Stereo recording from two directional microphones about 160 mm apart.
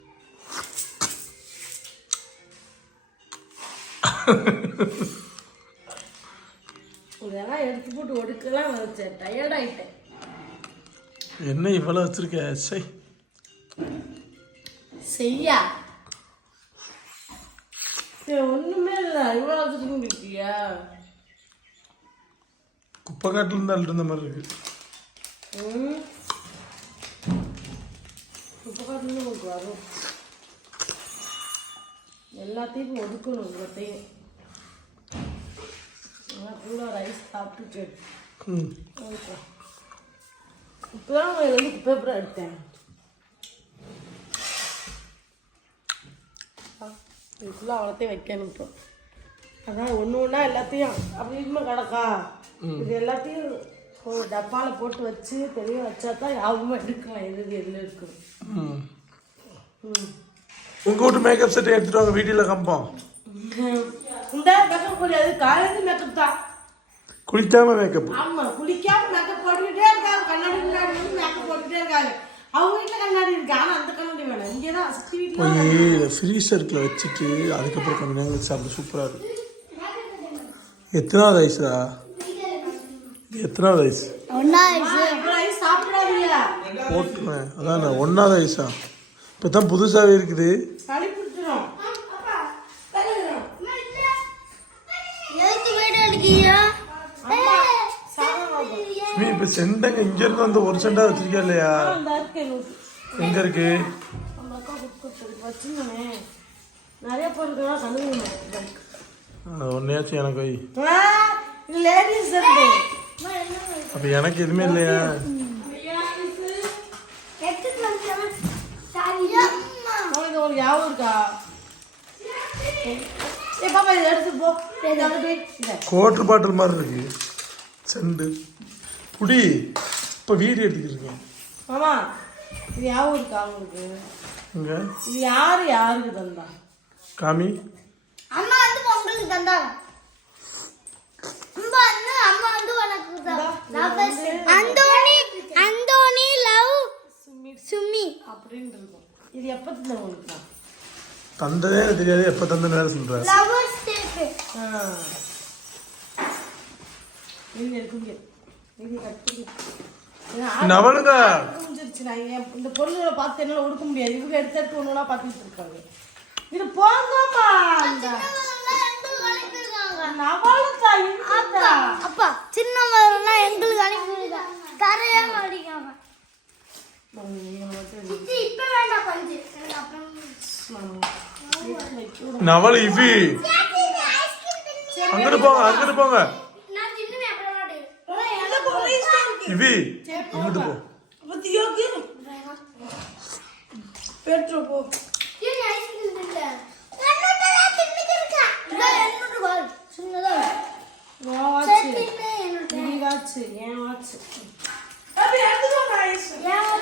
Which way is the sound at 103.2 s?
10° right (ahead or behind).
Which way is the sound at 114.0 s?
10° right (ahead or behind).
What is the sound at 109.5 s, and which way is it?
Speech, 10° right (ahead or behind).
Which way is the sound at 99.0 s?
10° right (ahead or behind).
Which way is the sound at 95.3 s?
90° right.